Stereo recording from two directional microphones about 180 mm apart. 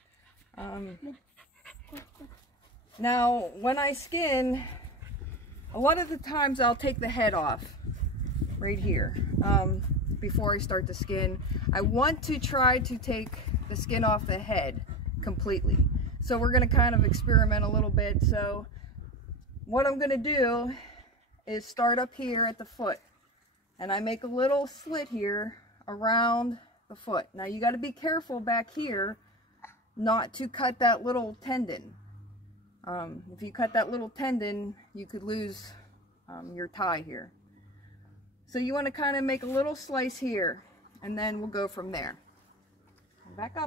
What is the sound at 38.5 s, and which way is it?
Speech, 20° left (ahead or behind).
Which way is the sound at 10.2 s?
25° left (ahead or behind).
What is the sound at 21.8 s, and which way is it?
Speech, 25° left (ahead or behind).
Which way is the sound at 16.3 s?
25° left (ahead or behind).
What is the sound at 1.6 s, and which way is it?
Pant, 5° left (ahead or behind).